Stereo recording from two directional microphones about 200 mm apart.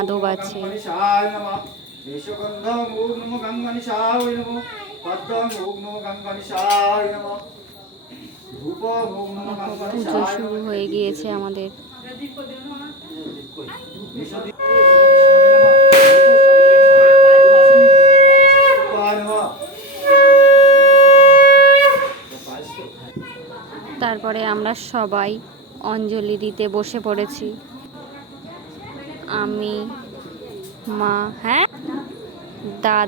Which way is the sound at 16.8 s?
35° right (ahead or behind).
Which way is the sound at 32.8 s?
40° right (ahead or behind).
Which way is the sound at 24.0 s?
25° right (ahead or behind).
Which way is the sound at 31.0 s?
40° right (ahead or behind).